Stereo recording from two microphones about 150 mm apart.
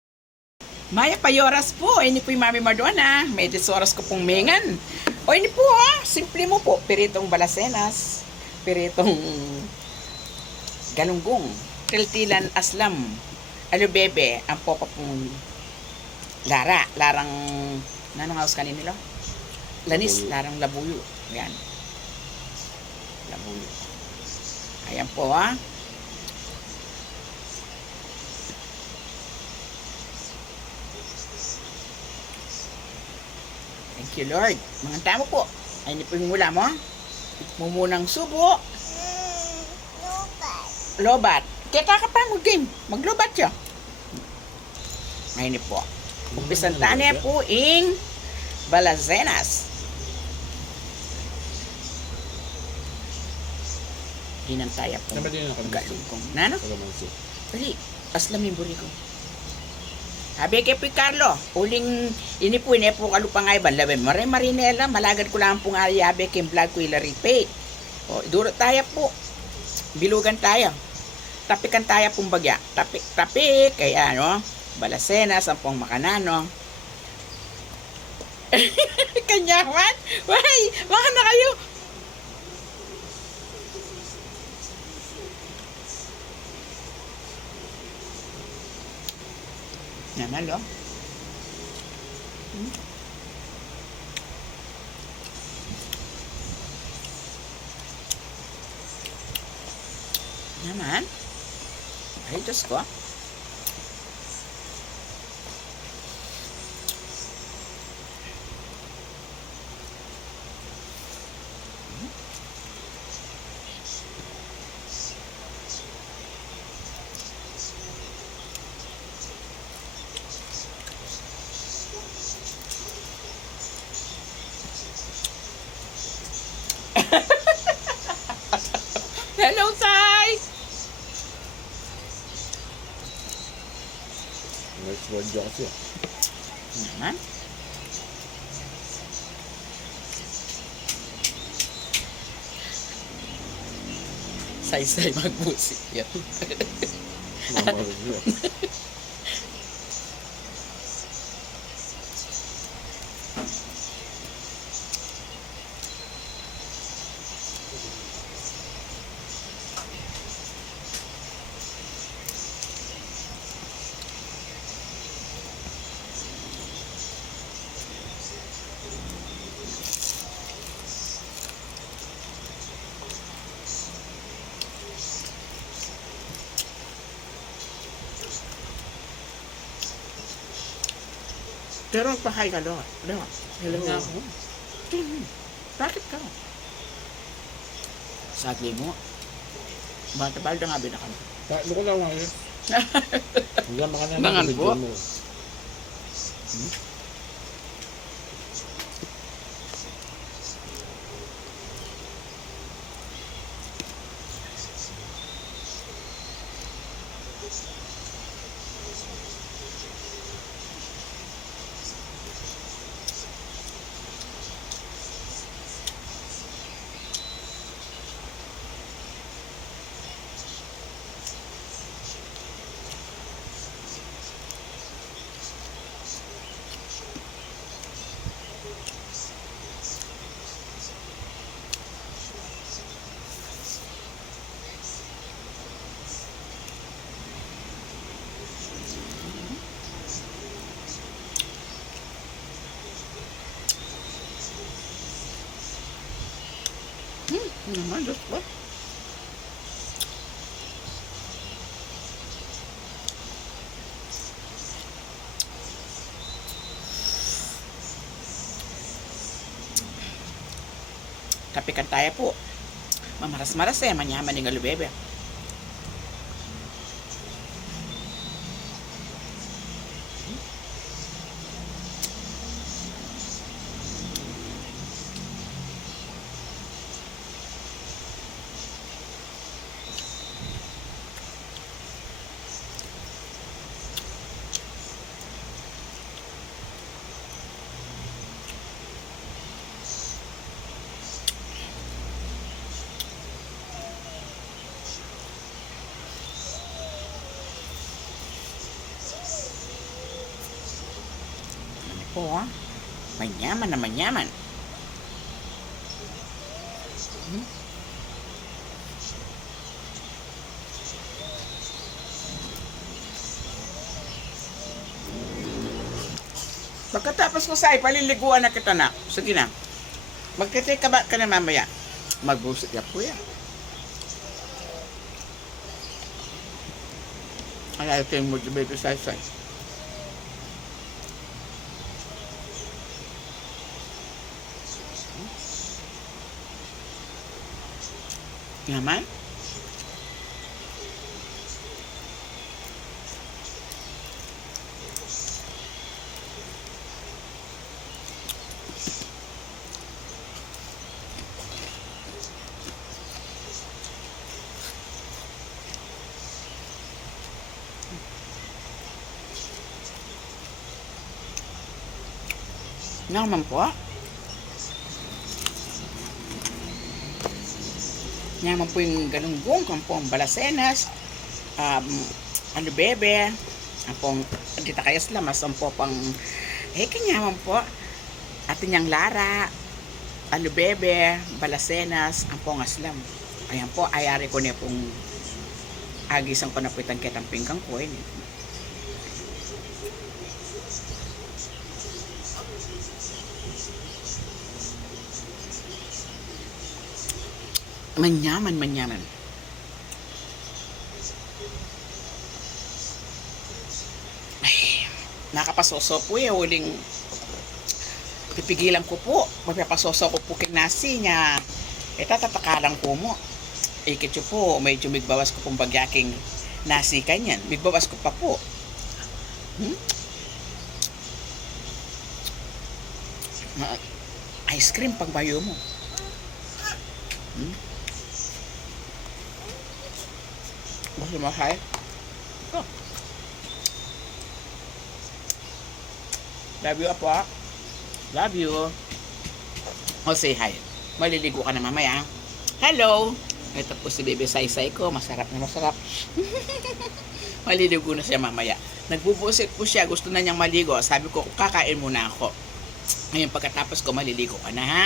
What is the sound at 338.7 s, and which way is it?
Speech, 10° right (ahead or behind).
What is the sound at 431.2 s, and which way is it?
Speech, 10° right (ahead or behind).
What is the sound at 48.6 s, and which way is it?
A man's voice, 10° right (ahead or behind).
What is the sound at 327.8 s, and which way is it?
Speech, 15° right (ahead or behind).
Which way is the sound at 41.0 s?
15° right (ahead or behind).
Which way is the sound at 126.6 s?
10° right (ahead or behind).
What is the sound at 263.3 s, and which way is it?
Speech, 15° right (ahead or behind).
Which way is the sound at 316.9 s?
15° right (ahead or behind).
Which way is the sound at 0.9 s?
10° right (ahead or behind).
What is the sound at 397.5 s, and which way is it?
Speech, 10° right (ahead or behind).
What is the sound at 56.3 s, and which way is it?
A man's voice, 15° right (ahead or behind).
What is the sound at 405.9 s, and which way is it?
Speech, 15° right (ahead or behind).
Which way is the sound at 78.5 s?
10° right (ahead or behind).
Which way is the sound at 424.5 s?
15° right (ahead or behind).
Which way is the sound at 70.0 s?
5° right (ahead or behind).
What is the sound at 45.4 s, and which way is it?
Speech, 5° right (ahead or behind).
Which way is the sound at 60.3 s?
10° right (ahead or behind).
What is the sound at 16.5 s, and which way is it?
A woman's voice, 5° right (ahead or behind).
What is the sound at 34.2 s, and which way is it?
Speech, 15° right (ahead or behind).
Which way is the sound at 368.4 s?
10° right (ahead or behind).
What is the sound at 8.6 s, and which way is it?
A woman's voice, 10° right (ahead or behind).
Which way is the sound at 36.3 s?
15° right (ahead or behind).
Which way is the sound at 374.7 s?
10° right (ahead or behind).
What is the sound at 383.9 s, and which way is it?
Speech, 15° right (ahead or behind).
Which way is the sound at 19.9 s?
10° right (ahead or behind).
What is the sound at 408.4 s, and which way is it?
Speech, 10° right (ahead or behind).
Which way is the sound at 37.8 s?
10° right (ahead or behind).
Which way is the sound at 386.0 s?
15° right (ahead or behind).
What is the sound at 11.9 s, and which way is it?
A woman's voice, 5° right (ahead or behind).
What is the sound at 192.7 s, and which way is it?
Speech, 15° right (ahead or behind).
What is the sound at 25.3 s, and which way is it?
Speech, 10° right (ahead or behind).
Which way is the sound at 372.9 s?
10° right (ahead or behind).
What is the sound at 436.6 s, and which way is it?
Speech, 15° right (ahead or behind).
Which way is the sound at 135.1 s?
90° right.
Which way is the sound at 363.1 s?
10° right (ahead or behind).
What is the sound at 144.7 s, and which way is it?
Speech, 10° right (ahead or behind).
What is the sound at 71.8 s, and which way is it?
Speech, 10° right (ahead or behind).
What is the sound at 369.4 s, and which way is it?
Speech, 5° left (ahead or behind).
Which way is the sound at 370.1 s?
10° right (ahead or behind).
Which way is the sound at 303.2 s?
10° right (ahead or behind).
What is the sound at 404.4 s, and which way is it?
Owl, 10° right (ahead or behind).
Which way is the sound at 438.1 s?
5° right (ahead or behind).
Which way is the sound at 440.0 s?
10° right (ahead or behind).